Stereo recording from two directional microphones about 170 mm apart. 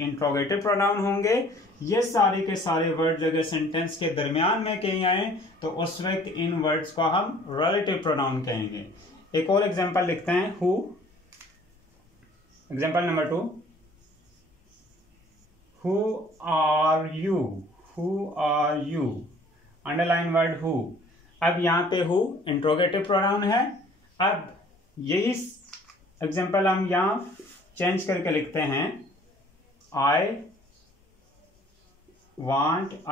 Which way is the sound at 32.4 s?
25° left (ahead or behind).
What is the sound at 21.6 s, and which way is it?
Speech, 25° left (ahead or behind).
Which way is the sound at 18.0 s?
15° right (ahead or behind).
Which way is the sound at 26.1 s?
15° left (ahead or behind).